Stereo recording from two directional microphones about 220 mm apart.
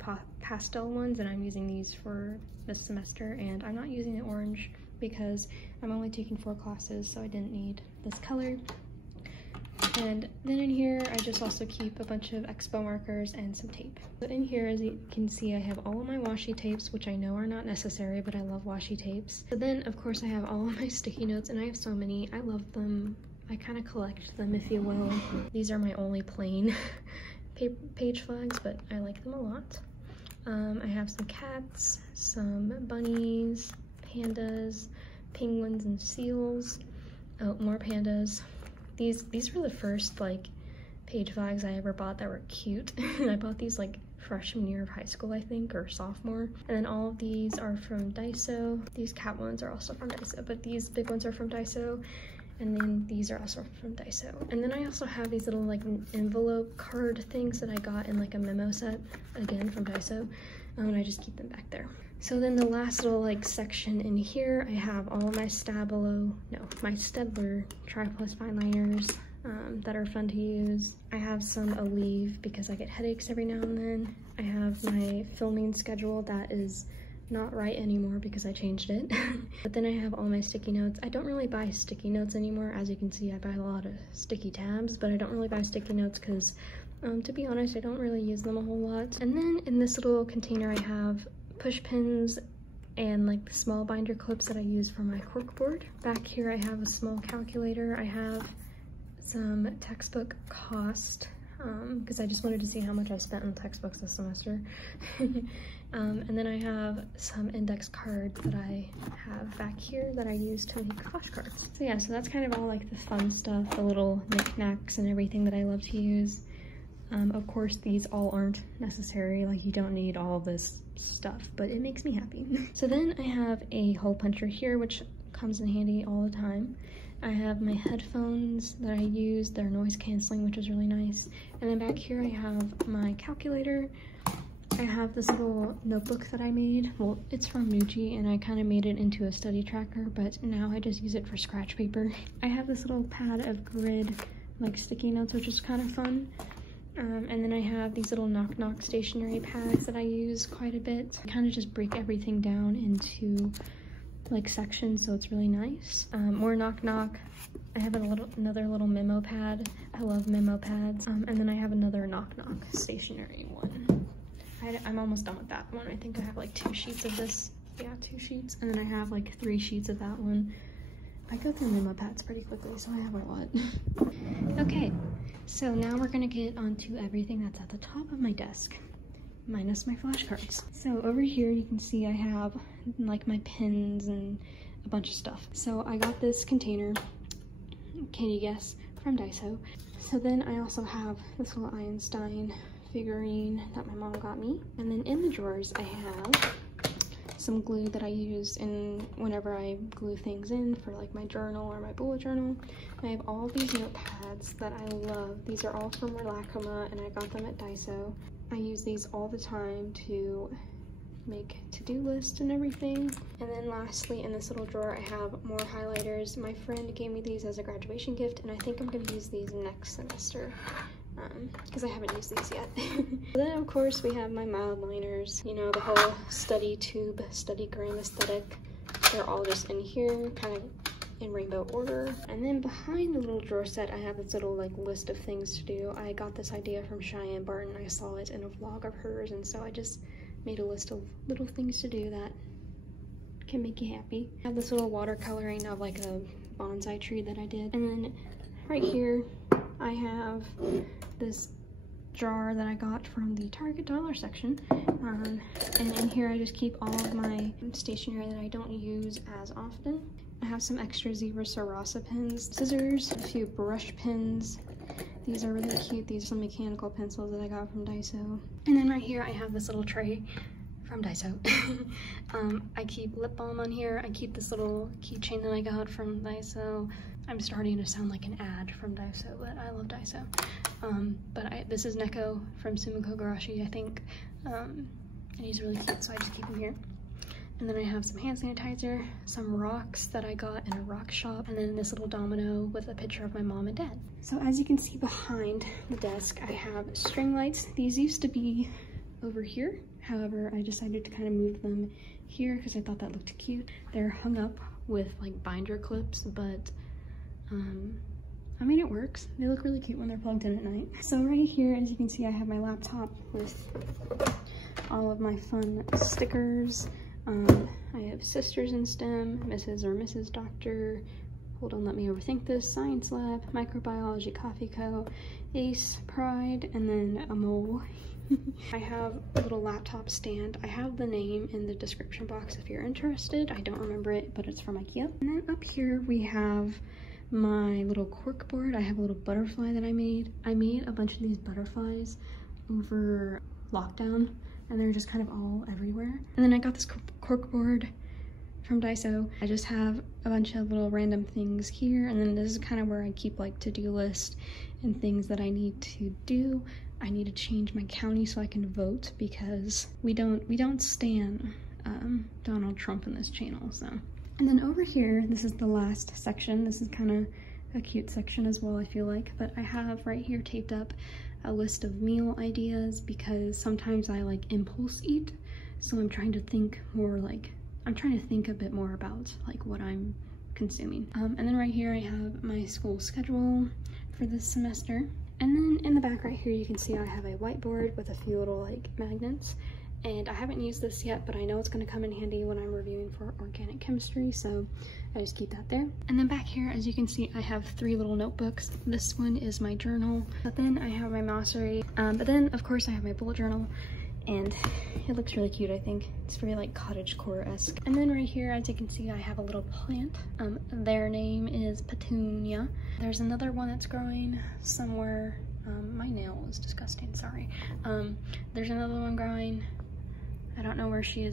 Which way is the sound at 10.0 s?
5° right (ahead or behind).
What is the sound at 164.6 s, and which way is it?
A woman's voice, 10° right (ahead or behind).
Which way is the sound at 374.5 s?
5° right (ahead or behind).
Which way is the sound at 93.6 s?
5° right (ahead or behind).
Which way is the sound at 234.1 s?
5° right (ahead or behind).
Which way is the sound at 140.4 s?
5° right (ahead or behind).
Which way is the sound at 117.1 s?
5° right (ahead or behind).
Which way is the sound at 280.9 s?
5° right (ahead or behind).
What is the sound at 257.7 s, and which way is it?
A woman's voice, centre (ahead or behind).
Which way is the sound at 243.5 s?
5° right (ahead or behind).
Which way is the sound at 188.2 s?
5° right (ahead or behind).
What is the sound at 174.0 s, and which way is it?
Vehicle, 5° right (ahead or behind).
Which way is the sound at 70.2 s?
5° right (ahead or behind).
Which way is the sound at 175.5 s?
5° right (ahead or behind).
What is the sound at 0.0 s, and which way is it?
A woman's voice, 10° right (ahead or behind).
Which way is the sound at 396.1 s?
Centre (ahead or behind).